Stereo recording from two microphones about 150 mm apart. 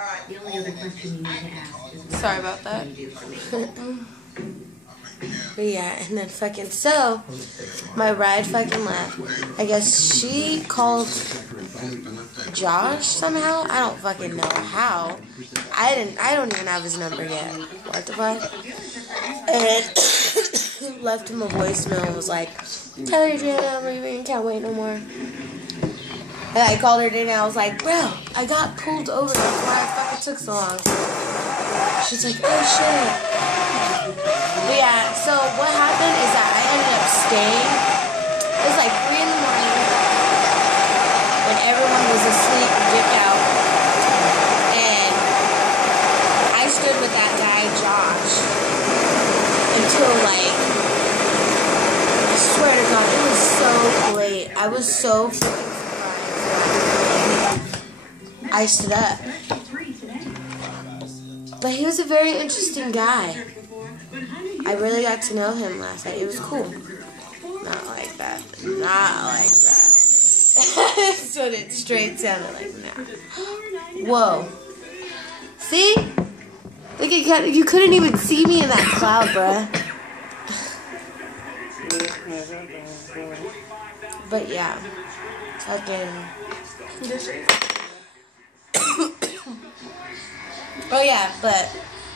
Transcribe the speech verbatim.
The only other question you need to ask is, sorry about that. What do you do for me? But yeah, and then fucking, so, my ride fucking left. I guess she called Josh somehow. I don't fucking know how. I didn't, I don't even have his number yet. What the fuck? And left him a voicemail and was like, tell her Jana I'm leaving, can't wait no more. And I called her today and I was like, bro, I got pulled over. That's why I fucking took so long. She's like, oh shit. But yeah, so what happened is that I ended up staying. It was like three in the morning when everyone was asleep and dipped out. And I stood with that guy, Josh, until like, I swear to God, it was so late. I was so freaking surprised. I stood up. But he was a very interesting guy. I really got to know him last night. It was cool. Not like that. Not like that. That's what it straight sounded like now. Whoa. See? Like you, you couldn't even see me in that cloud, bruh. But yeah. Fucking. Oh yeah, but.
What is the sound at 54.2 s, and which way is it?
Speech, 35° right (ahead or behind).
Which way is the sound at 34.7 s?
35° right (ahead or behind).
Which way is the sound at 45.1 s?
5° left (ahead or behind).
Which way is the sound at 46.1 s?
5° left (ahead or behind).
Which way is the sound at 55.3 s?
5° left (ahead or behind).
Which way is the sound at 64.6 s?
35° right (ahead or behind).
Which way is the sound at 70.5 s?
30° right (ahead or behind).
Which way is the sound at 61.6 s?
35° right (ahead or behind).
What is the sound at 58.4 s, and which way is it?
A woman's voice, 35° right (ahead or behind).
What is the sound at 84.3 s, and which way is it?
Speech, 35° right (ahead or behind).